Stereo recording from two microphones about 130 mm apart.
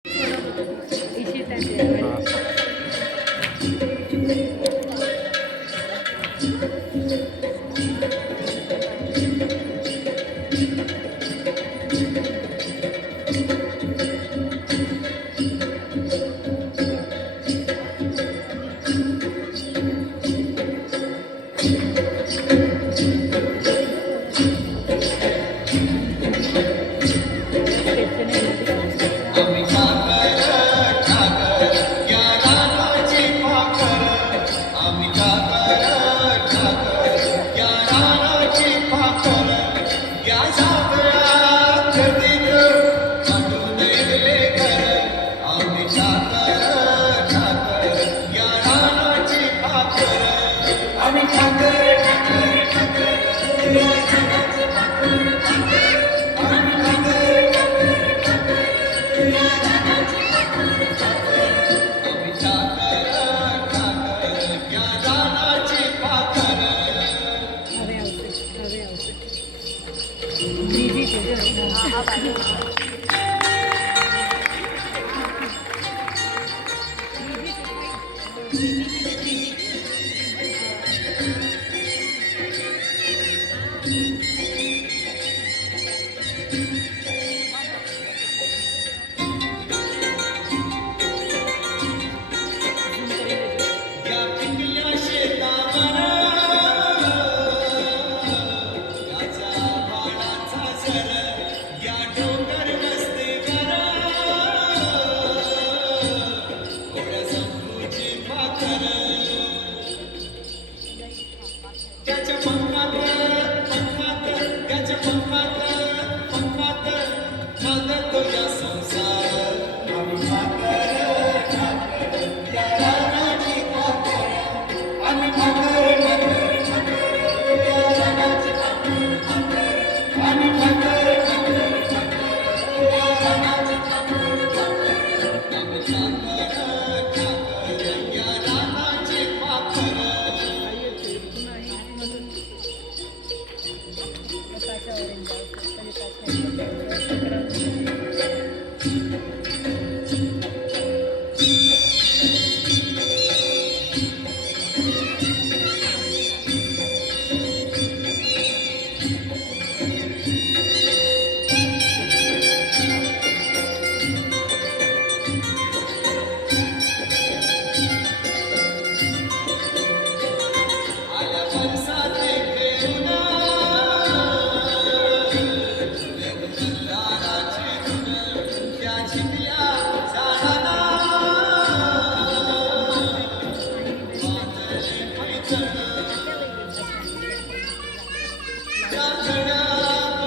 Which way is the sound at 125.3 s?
40° right (ahead or behind).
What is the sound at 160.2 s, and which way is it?
Music, 35° right (ahead or behind).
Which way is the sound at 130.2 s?
40° right (ahead or behind).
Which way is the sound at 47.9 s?
35° right (ahead or behind).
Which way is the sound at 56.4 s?
35° right (ahead or behind).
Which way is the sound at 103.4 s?
55° right (ahead or behind).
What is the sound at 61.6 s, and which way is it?
Jingle bell, 35° right (ahead or behind).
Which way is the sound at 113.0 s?
55° right (ahead or behind).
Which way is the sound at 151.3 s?
35° right (ahead or behind).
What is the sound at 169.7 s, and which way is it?
Music, 35° right (ahead or behind).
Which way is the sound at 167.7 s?
30° right (ahead or behind).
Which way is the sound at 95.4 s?
50° right (ahead or behind).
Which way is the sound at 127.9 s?
40° right (ahead or behind).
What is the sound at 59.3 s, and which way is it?
Music, 35° right (ahead or behind).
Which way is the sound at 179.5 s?
35° right (ahead or behind).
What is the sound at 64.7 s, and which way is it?
Music, 35° right (ahead or behind).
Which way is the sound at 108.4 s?
55° right (ahead or behind).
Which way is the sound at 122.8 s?
40° right (ahead or behind).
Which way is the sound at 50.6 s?
35° right (ahead or behind).